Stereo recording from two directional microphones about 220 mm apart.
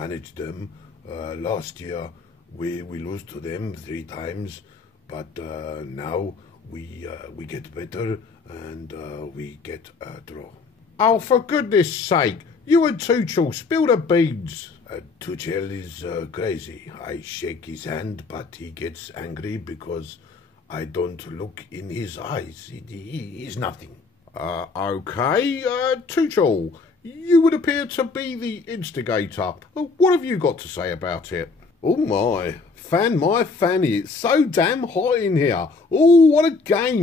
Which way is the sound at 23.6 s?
10° left (ahead or behind).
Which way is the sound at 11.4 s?
20° left (ahead or behind).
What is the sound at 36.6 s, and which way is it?
Speech, 10° left (ahead or behind).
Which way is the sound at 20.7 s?
20° left (ahead or behind).